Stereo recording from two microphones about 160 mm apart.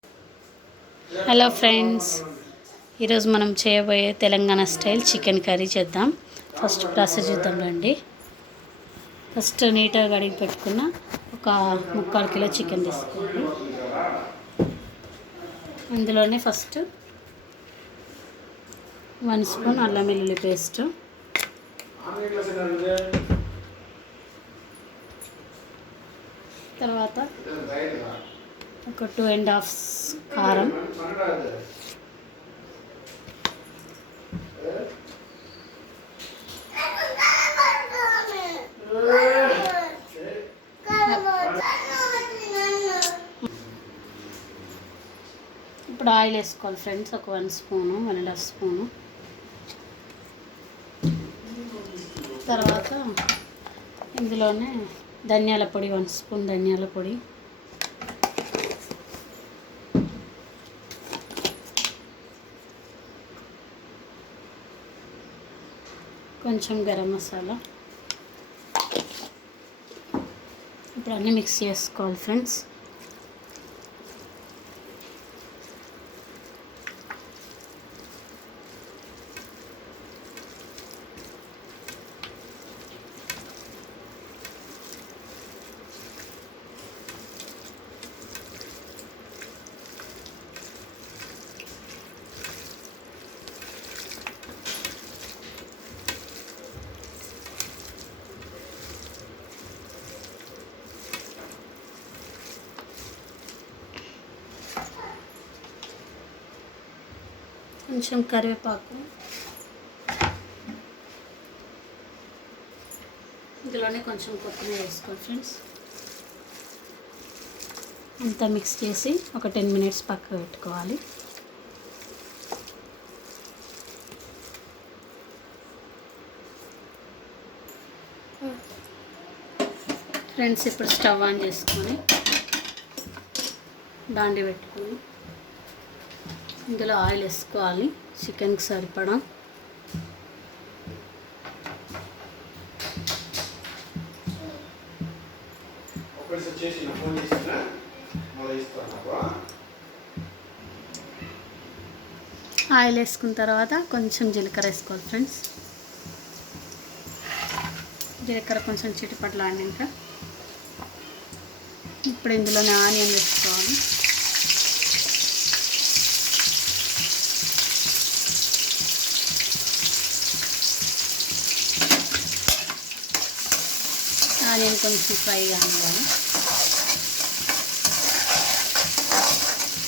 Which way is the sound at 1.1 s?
5° left (ahead or behind).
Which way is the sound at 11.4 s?
40° left (ahead or behind).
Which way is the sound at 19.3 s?
40° left (ahead or behind).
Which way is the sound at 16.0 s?
55° left (ahead or behind).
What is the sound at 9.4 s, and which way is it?
A woman's voice, 35° left (ahead or behind).